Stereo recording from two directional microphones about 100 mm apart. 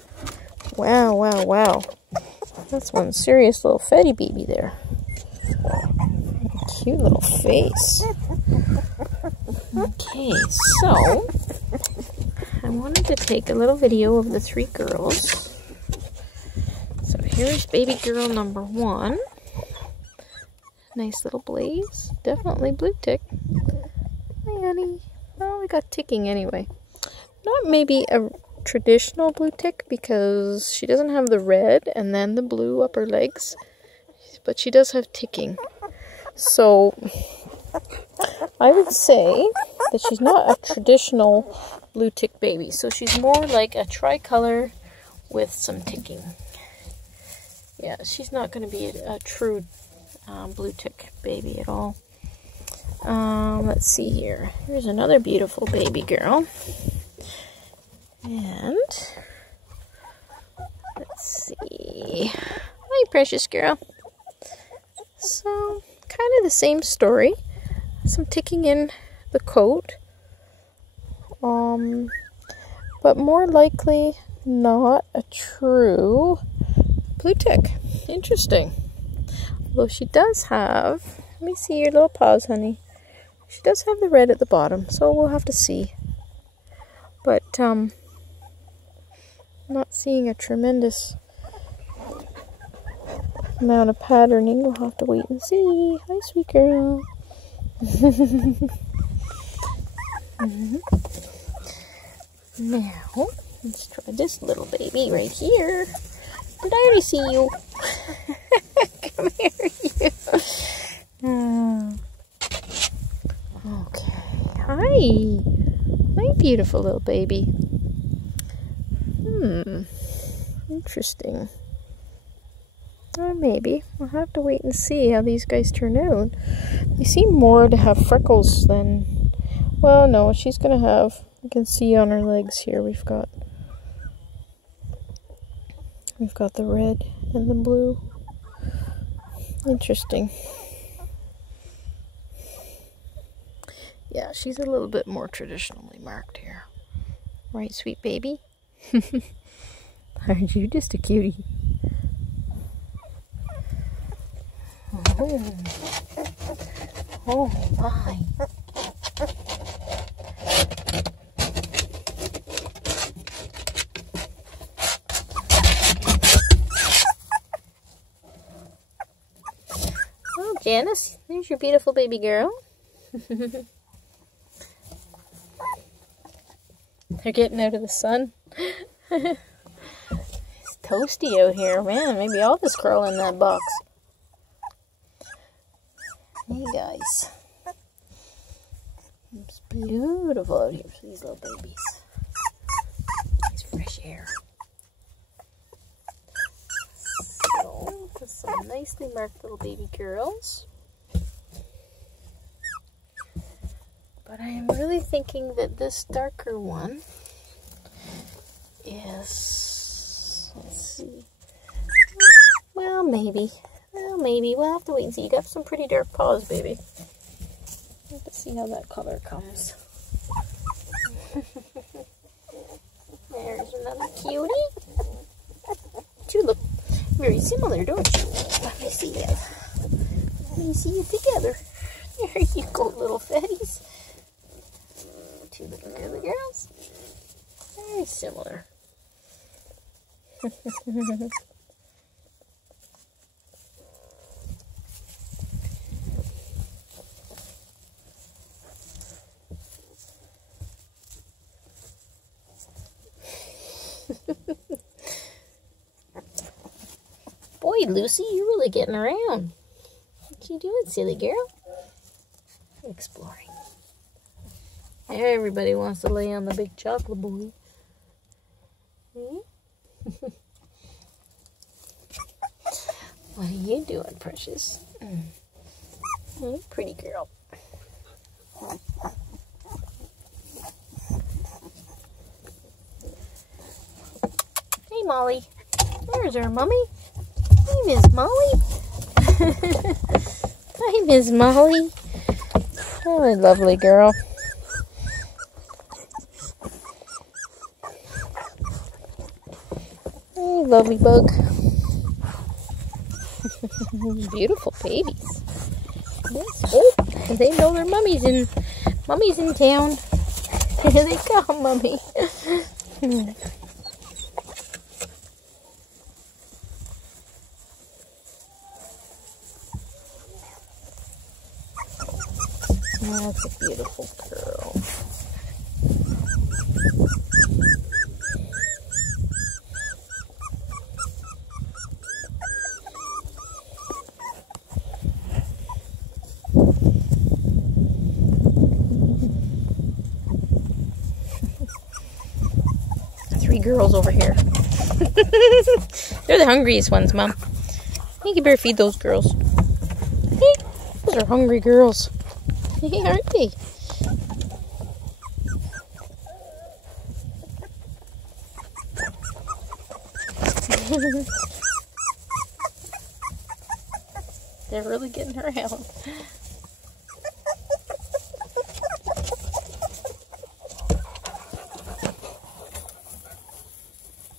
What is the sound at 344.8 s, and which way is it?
Speech, centre (ahead or behind).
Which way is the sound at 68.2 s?
10° left (ahead or behind).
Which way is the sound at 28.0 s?
35° left (ahead or behind).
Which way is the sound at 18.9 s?
10° left (ahead or behind).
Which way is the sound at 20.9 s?
10° left (ahead or behind).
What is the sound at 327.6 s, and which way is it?
Dog, 40° left (ahead or behind).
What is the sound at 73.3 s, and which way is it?
Speech, 25° left (ahead or behind).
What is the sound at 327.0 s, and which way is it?
Dog, 50° left (ahead or behind).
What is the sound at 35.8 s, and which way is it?
Chicken, 30° left (ahead or behind).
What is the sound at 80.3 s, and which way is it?
Speech, 20° left (ahead or behind).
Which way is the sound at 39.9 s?
65° left (ahead or behind).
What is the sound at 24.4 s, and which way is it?
Cat, 25° left (ahead or behind).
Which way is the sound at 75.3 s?
50° left (ahead or behind).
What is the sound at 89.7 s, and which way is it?
Speech, 10° left (ahead or behind).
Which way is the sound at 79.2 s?
80° left.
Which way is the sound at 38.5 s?
80° left.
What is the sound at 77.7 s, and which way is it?
Speech, 90° left.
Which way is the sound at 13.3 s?
20° left (ahead or behind).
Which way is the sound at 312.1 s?
25° left (ahead or behind).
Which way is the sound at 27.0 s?
70° left (ahead or behind).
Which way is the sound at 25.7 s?
20° left (ahead or behind).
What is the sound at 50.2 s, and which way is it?
Speech, 5° left (ahead or behind).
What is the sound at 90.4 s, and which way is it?
Speech, 40° left (ahead or behind).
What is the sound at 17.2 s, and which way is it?
A woman's voice, 10° left (ahead or behind).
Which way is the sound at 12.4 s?
15° left (ahead or behind).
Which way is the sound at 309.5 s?
30° left (ahead or behind).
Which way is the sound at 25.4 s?
10° left (ahead or behind).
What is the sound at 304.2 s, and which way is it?
Speech, 5° left (ahead or behind).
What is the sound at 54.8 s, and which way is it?
Speech, 75° left (ahead or behind).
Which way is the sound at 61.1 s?
20° left (ahead or behind).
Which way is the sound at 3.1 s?
40° left (ahead or behind).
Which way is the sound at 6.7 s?
90° left.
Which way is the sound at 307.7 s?
10° left (ahead or behind).